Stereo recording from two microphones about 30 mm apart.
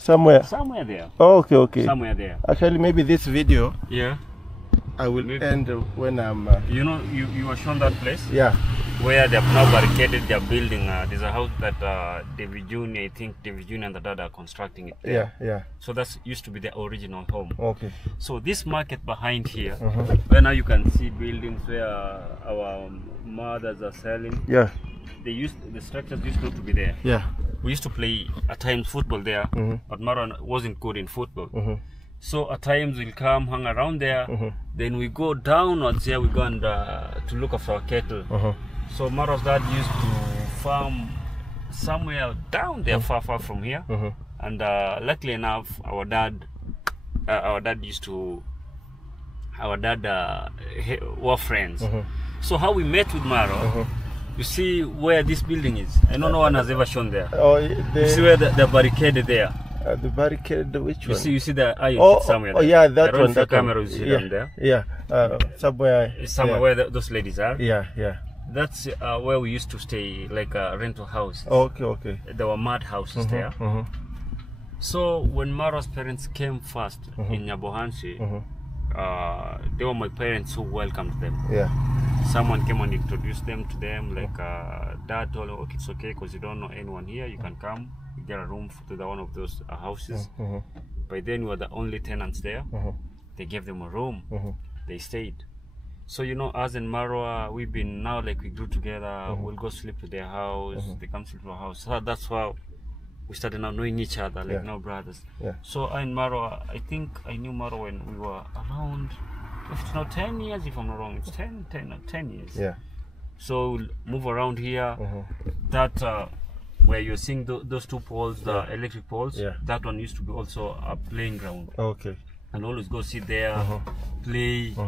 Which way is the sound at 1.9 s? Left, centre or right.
Centre.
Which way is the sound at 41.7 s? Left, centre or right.
Centre.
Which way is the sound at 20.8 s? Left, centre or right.
Left.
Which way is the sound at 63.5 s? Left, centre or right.
Centre.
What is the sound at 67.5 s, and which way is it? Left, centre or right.
Speech, centre.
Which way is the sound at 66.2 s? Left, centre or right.
Centre.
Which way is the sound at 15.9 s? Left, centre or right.
Centre.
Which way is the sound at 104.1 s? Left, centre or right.
Centre.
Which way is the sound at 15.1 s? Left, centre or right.
Right.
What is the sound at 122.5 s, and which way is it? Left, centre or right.
Speech, centre.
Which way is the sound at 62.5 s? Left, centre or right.
Centre.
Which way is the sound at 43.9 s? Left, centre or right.
Centre.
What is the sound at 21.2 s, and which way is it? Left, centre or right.
Speech, left.